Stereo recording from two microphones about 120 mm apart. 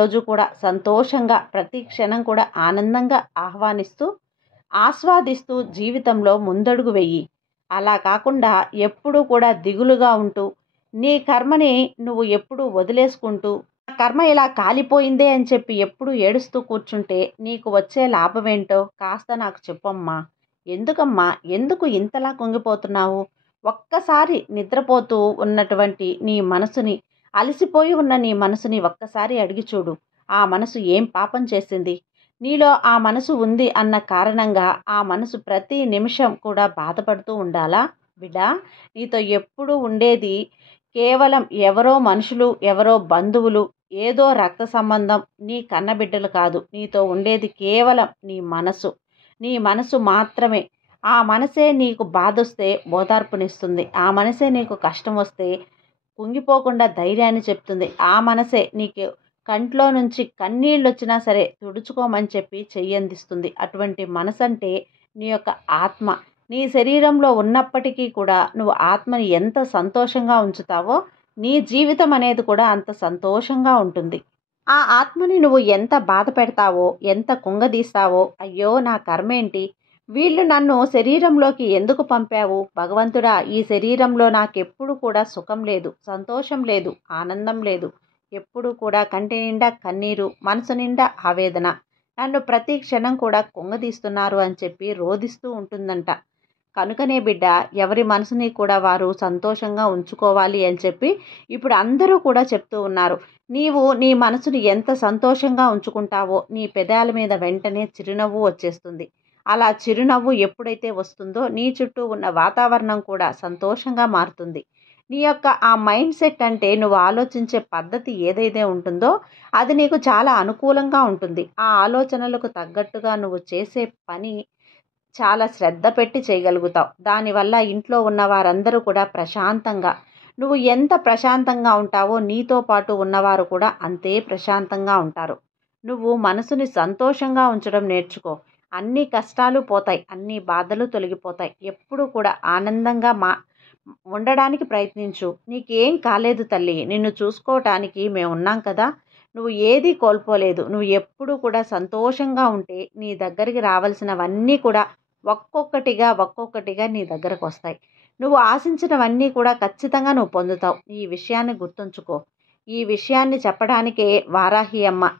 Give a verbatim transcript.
రోజు కూడా సంతోషంగా ప్రతి క్షణం కూడా ఆనందంగా ఆహ్వానిస్తూ ఆస్వాదిస్తూ జీవితంలో ముందడుగు వెయ్యి. అలా కాకుండా ఎప్పుడూ కూడా దిగులుగా ఉంటూ నీ కర్మని నువ్వు ఎప్పుడూ వదిలేసుకుంటూ కర్మ ఇలా కాలిపోయిందే అని చెప్పి ఎప్పుడు ఏడుస్తూ కూర్చుంటే నీకు వచ్చే లాభమేంటో కాస్త నాకు చెప్పమ్మా. ఎందుకమ్మా ఎందుకు ఇంతలా కుంగిపోతున్నావు? ఒక్కసారి నిద్రపోతూ ఉన్నటువంటి నీ మనసుని, అలసిపోయి ఉన్న నీ మనసుని ఒక్కసారి అడిగి చూడు. ఆ మనసు ఏం పాపం చేసింది? నీలో ఆ మనసు ఉంది అన్న కారణంగా ఆ మనసు ప్రతి నిమిషం కూడా బాధపడుతూ ఉండాలా? బిడ్డా, నీతో ఎప్పుడూ ఉండేది కేవలం ఎవరో మనుషులు, ఎవరో బంధువులు, ఏదో రక్త సంబంధం, నీ కన్నబిడ్డలు కాదు. నీతో ఉండేది కేవలం నీ మనసు. నీ మనసు మాత్రమే. ఆ మనసే నీకు బాధ వస్తే ఓదార్పునిస్తుంది. ఆ మనసే నీకు కష్టం వస్తే కుంగిపోకుండా ధైర్యాన్ని చెప్తుంది. ఆ మనసే నీకు కంట్లో నుంచి కన్నీళ్ళు వచ్చినా సరే తుడుచుకోమని చెప్పి చెయ్యందిస్తుంది. అటువంటి మనసు అంటే నీ యొక్క ఆత్మ. నీ శరీరంలో ఉన్నప్పటికీ కూడా నువ్వు ఆత్మని ఎంత సంతోషంగా ఉంచుతావో నీ జీవితం అనేది కూడా అంత సంతోషంగా ఉంటుంది. ఆ ఆత్మని నువ్వు ఎంత బాధ పెడతావో, ఎంత కుంగదీస్తావో, అయ్యో నా కర్మేంటి, వీళ్ళు నన్ను శరీరంలోకి ఎందుకు పంపావు భగవంతుడా, ఈ శరీరంలో నాకెప్పుడు కూడా సుఖం లేదు, సంతోషం లేదు, ఆనందం లేదు, ఎప్పుడు కూడా కంటి నిండా కన్నీరు, మనసు నిండా ఆవేదన, నన్ను ప్రతి క్షణం కూడా కుంగదీస్తున్నారు అని చెప్పి రోధిస్తూ ఉంటుందంట. కనుకనే బిడ్డ, ఎవరి మనసుని కూడా వారు సంతోషంగా ఉంచుకోవాలి అని చెప్పి ఇప్పుడు అందరూ కూడా చెప్తూ ఉన్నారు. నీవు నీ మనసుని ఎంత సంతోషంగా ఉంచుకుంటావో నీ పెదాల మీద వెంటనే చిరునవ్వు వచ్చేస్తుంది. అలా చిరునవ్వు ఎప్పుడైతే వస్తుందో నీ చుట్టూ ఉన్న వాతావరణం కూడా సంతోషంగా మారుతుంది. నీ యొక్క ఆ మైండ్ సెట్ అంటే నువ్వు ఆలోచించే పద్ధతి ఏదైతే ఉంటుందో అది నీకు చాలా అనుకూలంగా ఉంటుంది. ఆ ఆలోచనలకు తగ్గట్టుగా నువ్వు చేసే పని చాలా శ్రద్ధ పెట్టి చేయగలుగుతావు. దానివల్ల ఇంట్లో ఉన్న వారందరూ కూడా ప్రశాంతంగా, నువ్వు ఎంత ప్రశాంతంగా ఉంటావో నీతో పాటు ఉన్నవారు కూడా అంతే ప్రశాంతంగా ఉంటారు. నువ్వు మనసుని సంతోషంగా ఉంచడం నేర్చుకో. అన్ని కష్టాలు పోతాయి, అన్ని బాధలు తొలగిపోతాయి. ఎప్పుడు కూడా ఆనందంగా మా ఉండడానికి ప్రయత్నించు. నీకేం కాలేదు తల్లి, నిన్ను చూసుకోవటానికి మేము ఉన్నాం కదా, నువ్వు ఏది కోల్పోలేదు. నువ్వు ఎప్పుడు కూడా సంతోషంగా ఉంటే నీ దగ్గరికి రావాల్సినవన్నీ కూడా ఒక్కొక్కటిగా ఒక్కొక్కటిగా నీ దగ్గరకు వస్తాయి. నువ్వు ఆశించినవన్నీ కూడా ఖచ్చితంగా నువ్వు పొందుతావు. ఈ విషయాన్ని గుర్తుంచుకో. ఈ విషయాన్ని చెప్పడానికే వారాహి అమ్మ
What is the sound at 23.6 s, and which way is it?
A woman's voice, 40° left (ahead or behind).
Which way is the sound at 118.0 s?
30° left (ahead or behind).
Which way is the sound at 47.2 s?
50° left (ahead or behind).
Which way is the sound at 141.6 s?
20° left (ahead or behind).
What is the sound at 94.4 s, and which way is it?
Speech, 35° left (ahead or behind).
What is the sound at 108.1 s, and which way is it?
A woman's voice, 25° left (ahead or behind).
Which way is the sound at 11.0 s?
50° left (ahead or behind).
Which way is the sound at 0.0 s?
40° left (ahead or behind).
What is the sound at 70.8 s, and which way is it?
Speech, 40° left (ahead or behind).